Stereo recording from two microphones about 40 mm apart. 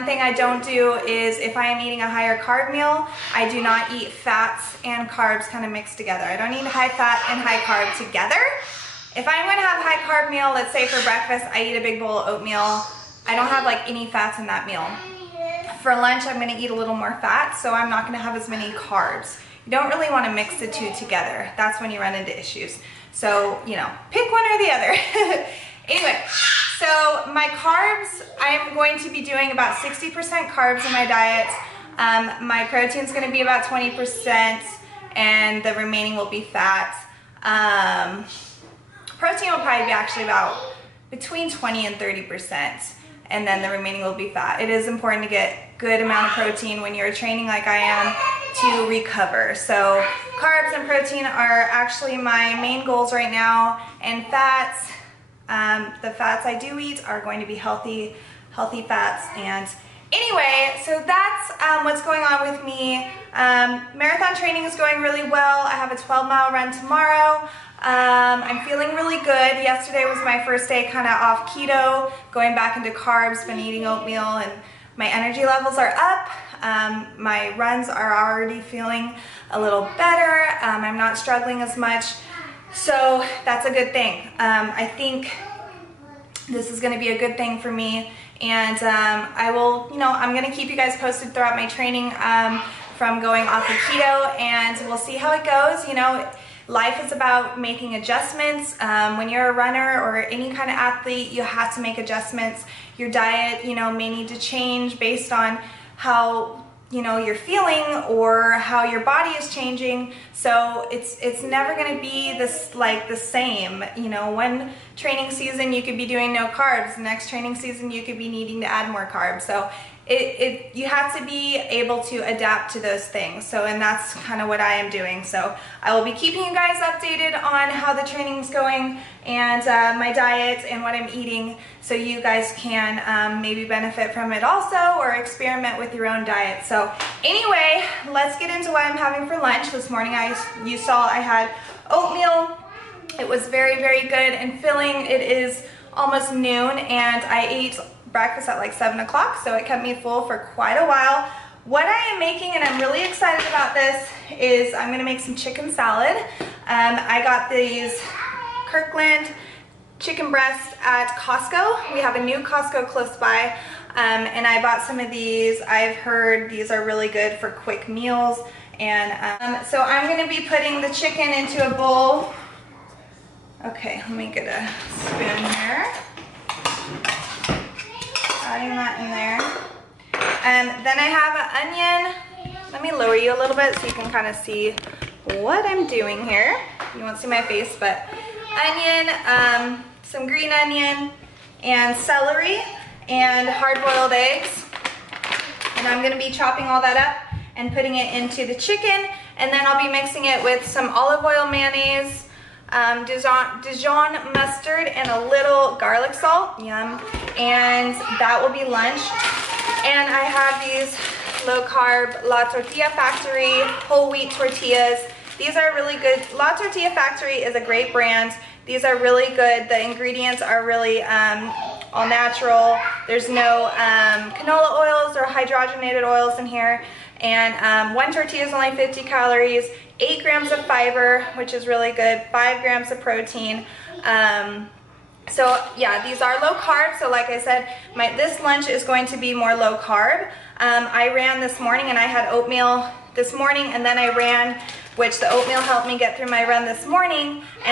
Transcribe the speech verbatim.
One thing I don't do is if I am eating a higher carb meal, I do not eat fats and carbs kind of mixed together. I don't eat high fat and high carb together. If I'm going to have a high carb meal, let's say for breakfast, I eat a big bowl of oatmeal. I don't have like any fats in that meal. For lunch, I'm going to eat a little more fat, so I'm not going to have as many carbs. You don't really want to mix the two together. That's when you run into issues. So, you know, pick one or the other. Anyway, so my carbs, I am going to be doing about sixty percent carbs in my diet. Um, my protein is going to be about twenty percent, and the remaining will be fat. Um, protein will probably be actually about between twenty and thirty percent, and then the remaining will be fat. It is important to get good amount of protein when you're training like I am to recover. So carbs and protein are actually my main goals right now, and fats. Um, the fats I do eat are going to be healthy, healthy fats. And anyway, so that's um, what's going on with me. Um, marathon training is going really well. I have a twelve mile run tomorrow. Um, I'm feeling really good. Yesterday was my first day kind of off keto, going back into carbs, been eating oatmeal, and my energy levels are up. Um, my runs are already feeling a little better. Um, I'm not struggling as much. So that's a good thing. Um, I think this is going to be a good thing for me, and um, I will, you know, I'm going to keep you guys posted throughout my training um, from going off of keto, and we'll see how it goes. You know, life is about making adjustments. Um, when you're a runner or any kind of athlete, you have to make adjustments. Your diet, you know, may need to change based on how, you know, you're feeling or how your body is changing. So it's it's never going to be this like the same. You know, one training season you could be doing no carbs, the next training season you could be needing to add more carbs. So it, it you have to be able to adapt to those things. So, and that's kind of what I am doing. So I will be keeping you guys updated on how the training's going and uh, my diet and what I'm eating, so you guys can um, maybe benefit from it also, or experiment with your own diet. So anyway, let's get into what I'm having for lunch. This morning I you saw I had oatmeal. It was very, very good and filling. It is almost noon, and I ate breakfast at like seven o'clock, so it kept me full for quite a while. What I am making, and I'm really excited about this, is I'm gonna make some chicken salad. Um, I got these Kirkland chicken breasts at Costco. We have a new Costco close by, um, and I bought some of these. I've heard these are really good for quick meals, and um, so I'm gonna be putting the chicken into a bowl. Okay, let me get a spoon here. Adding that in there. Um, then I have an onion. Let me lower you a little bit so you can kind of see what I'm doing here. You won't see my face, but onion, um, some green onion, and celery, and hard-boiled eggs. And I'm going to be chopping all that up and putting it into the chicken, and then I'll be mixing it with some olive oil, mayonnaise, um, Dijon, Dijon mustard, and a little garlic salt. Yum. And that will be lunch. And I have these low-carb La Tortilla Factory whole wheat tortillas. These are really good. La Tortilla Factory is a great brand. These are really good. The ingredients are really um, all natural. There's no um, canola oils or hydrogenated oils in here. And um, one tortilla is only fifty calories, eight grams of fiber, which is really good, five grams of protein. Um, so yeah, these are low carb. So like I said, my this lunch is going to be more low carb. Um, I ran this morning, and I had oatmeal this morning, and then I ran, which the oatmeal helped me get through my run this morning. And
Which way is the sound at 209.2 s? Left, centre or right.
Centre.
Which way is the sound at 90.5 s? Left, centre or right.
Centre.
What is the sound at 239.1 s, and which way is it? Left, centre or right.
A woman's voice, right.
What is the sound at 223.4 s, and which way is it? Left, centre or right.
A woman's voice, centre.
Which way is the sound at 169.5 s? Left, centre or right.
Centre.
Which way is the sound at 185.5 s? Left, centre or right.
Right.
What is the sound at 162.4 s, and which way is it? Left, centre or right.
A woman's voice, centre.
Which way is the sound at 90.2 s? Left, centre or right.
Centre.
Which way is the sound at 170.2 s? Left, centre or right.
Centre.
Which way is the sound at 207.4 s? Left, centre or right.
Centre.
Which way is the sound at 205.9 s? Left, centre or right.
Right.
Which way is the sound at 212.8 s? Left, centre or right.
Centre.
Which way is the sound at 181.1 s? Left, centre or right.
Centre.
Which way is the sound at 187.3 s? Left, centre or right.
Centre.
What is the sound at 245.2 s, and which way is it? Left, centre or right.
Speech, centre.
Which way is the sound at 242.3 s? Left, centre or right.
Right.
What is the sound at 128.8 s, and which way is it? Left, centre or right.
A woman's voice, centre.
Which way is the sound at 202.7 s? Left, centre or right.
Centre.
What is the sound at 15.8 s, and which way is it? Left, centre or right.
A woman's voice, centre.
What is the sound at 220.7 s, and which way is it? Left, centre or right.
A woman's voice, centre.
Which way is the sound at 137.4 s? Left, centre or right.
Centre.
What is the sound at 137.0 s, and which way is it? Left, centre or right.
Clapping, centre.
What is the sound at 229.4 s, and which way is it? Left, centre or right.
A woman's voice, right.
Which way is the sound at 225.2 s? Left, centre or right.
Centre.